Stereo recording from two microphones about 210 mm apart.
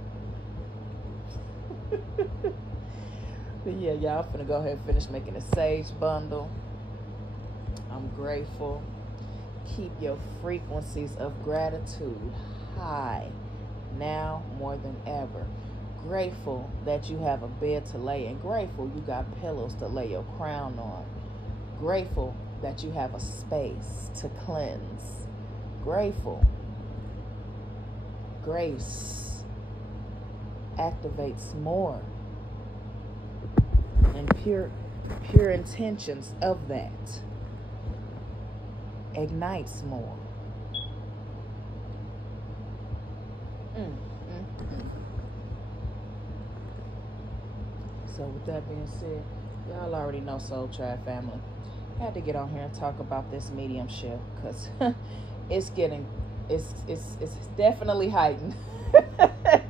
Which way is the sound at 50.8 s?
5° right (ahead or behind).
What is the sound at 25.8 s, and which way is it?
Speech, 5° right (ahead or behind).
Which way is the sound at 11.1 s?
5° right (ahead or behind).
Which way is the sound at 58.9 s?
10° right (ahead or behind).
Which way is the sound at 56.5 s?
25° right (ahead or behind).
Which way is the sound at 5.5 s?
5° right (ahead or behind).